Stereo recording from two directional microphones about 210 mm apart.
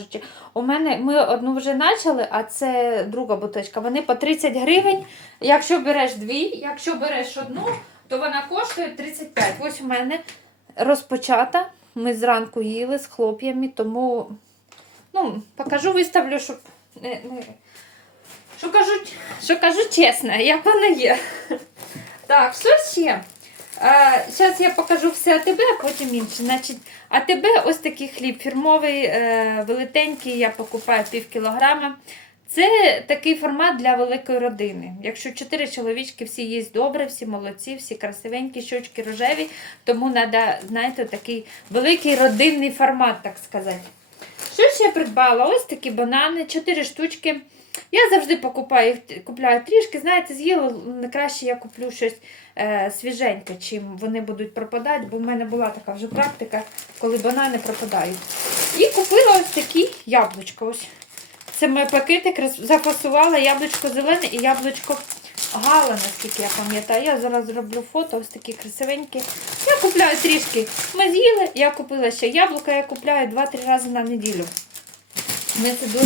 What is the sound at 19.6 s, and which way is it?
Speech, 30° left (ahead or behind).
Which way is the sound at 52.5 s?
40° left (ahead or behind).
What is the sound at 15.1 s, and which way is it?
A woman's voice, 35° right (ahead or behind).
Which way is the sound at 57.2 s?
40° left (ahead or behind).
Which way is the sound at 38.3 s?
40° left (ahead or behind).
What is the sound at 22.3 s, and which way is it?
Speech, 50° left (ahead or behind).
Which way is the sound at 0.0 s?
20° left (ahead or behind).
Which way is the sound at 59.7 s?
40° left (ahead or behind).